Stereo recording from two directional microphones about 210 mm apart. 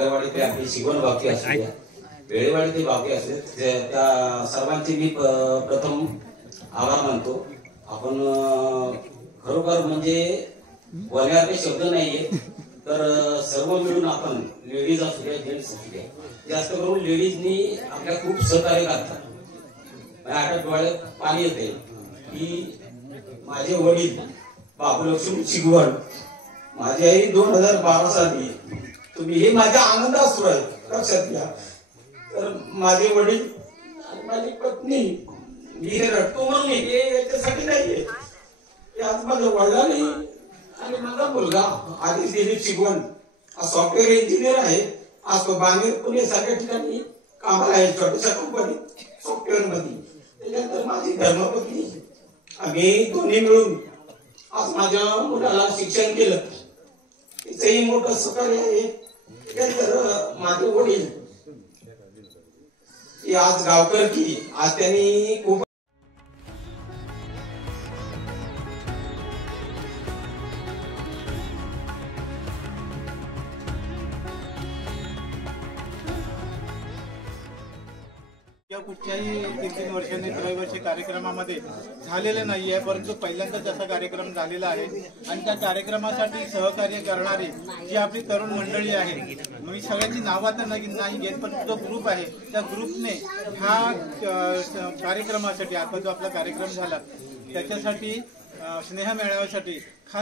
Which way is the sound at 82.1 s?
25° right (ahead or behind).